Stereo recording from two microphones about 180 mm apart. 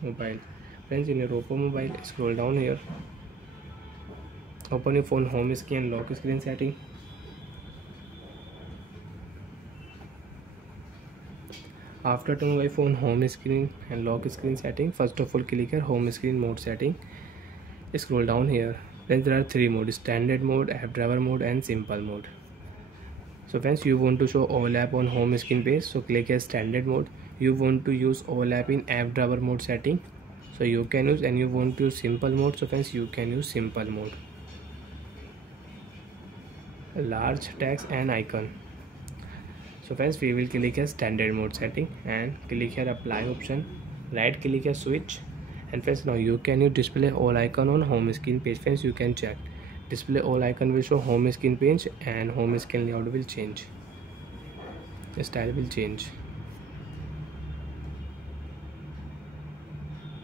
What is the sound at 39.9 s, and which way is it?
Speech, 55° right (ahead or behind).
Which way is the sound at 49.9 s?
50° right (ahead or behind).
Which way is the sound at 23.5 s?
55° right (ahead or behind).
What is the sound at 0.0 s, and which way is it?
Speech, 55° right (ahead or behind).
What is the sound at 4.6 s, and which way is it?
Speech, 50° right (ahead or behind).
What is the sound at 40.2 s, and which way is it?
Speech, 55° right (ahead or behind).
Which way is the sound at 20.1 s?
55° right (ahead or behind).